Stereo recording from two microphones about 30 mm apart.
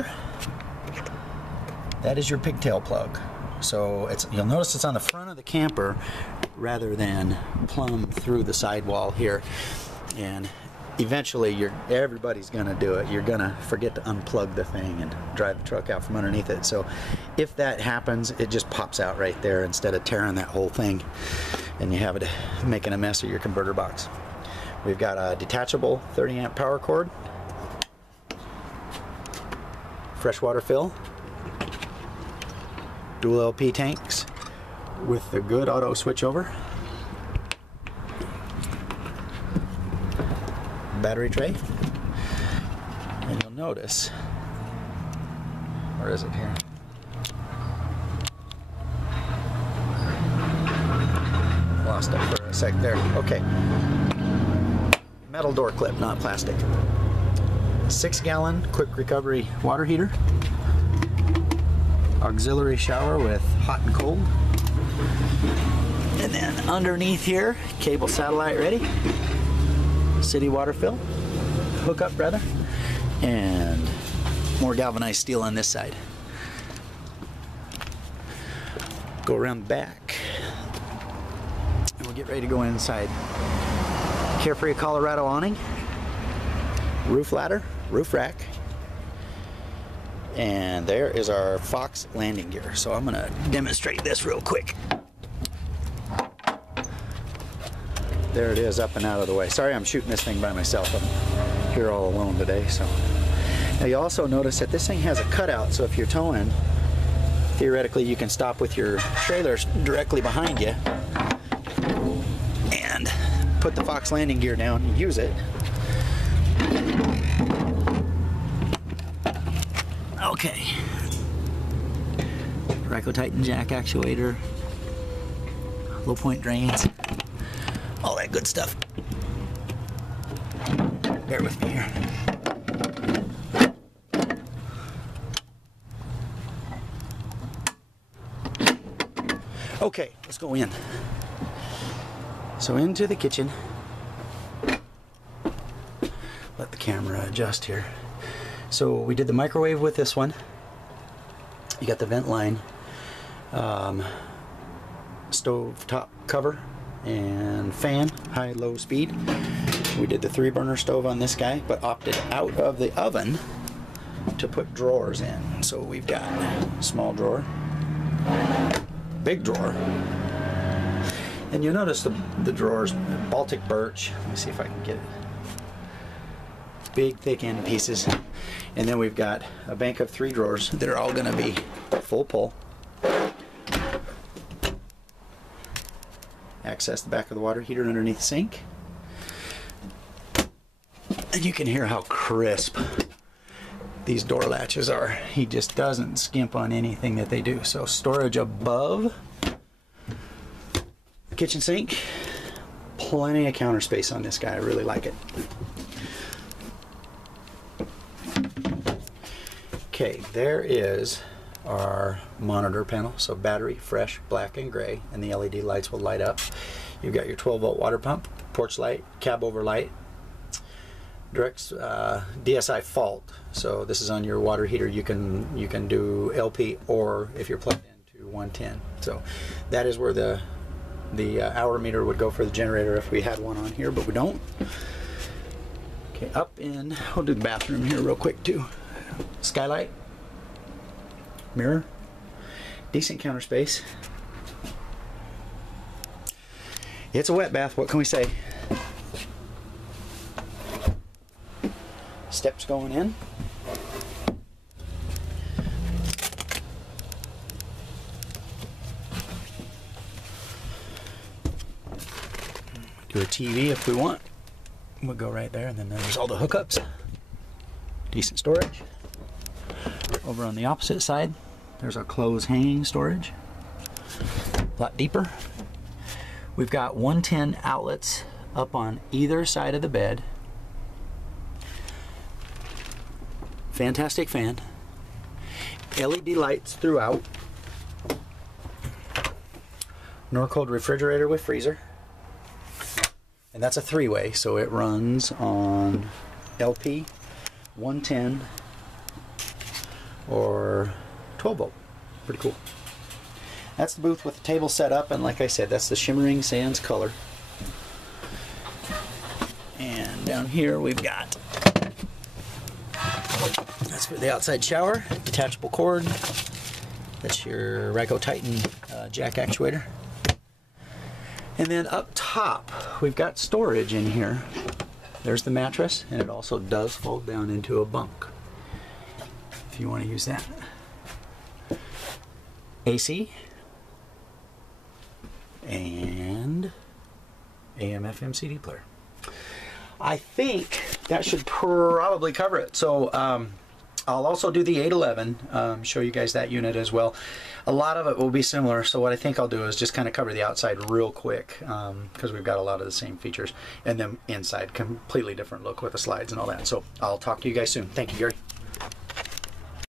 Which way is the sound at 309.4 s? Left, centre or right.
Centre.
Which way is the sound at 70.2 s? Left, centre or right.
Centre.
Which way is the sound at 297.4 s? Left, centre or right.
Left.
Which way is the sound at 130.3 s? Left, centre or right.
Centre.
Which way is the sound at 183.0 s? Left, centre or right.
Centre.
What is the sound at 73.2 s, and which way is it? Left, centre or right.
Speech, centre.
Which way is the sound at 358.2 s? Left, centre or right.
Centre.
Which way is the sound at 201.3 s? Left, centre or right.
Centre.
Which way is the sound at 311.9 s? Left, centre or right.
Centre.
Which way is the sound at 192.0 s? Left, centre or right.
Centre.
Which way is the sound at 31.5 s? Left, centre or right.
Centre.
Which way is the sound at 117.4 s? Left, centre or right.
Centre.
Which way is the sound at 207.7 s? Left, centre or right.
Centre.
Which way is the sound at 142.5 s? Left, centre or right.
Centre.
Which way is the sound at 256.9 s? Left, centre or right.
Centre.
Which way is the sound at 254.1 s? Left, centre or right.
Centre.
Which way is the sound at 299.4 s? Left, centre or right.
Centre.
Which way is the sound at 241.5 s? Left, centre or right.
Centre.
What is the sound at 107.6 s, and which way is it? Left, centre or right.
Speech, centre.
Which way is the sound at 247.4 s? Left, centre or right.
Centre.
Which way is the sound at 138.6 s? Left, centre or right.
Right.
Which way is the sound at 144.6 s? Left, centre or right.
Centre.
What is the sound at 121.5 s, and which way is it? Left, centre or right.
Vehicle, centre.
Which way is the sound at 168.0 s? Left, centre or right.
Centre.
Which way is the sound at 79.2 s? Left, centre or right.
Centre.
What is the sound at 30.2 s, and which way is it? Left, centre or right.
Speech, centre.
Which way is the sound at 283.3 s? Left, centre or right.
Centre.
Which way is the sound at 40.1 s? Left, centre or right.
Centre.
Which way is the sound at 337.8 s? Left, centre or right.
Centre.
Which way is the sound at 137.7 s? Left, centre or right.
Centre.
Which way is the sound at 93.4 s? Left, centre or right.
Centre.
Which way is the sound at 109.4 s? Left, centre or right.
Centre.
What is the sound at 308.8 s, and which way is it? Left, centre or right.
Train, right.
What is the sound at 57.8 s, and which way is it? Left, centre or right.
Speech, centre.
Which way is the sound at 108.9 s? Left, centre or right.
Centre.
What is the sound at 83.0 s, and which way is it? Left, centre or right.
Vehicle, centre.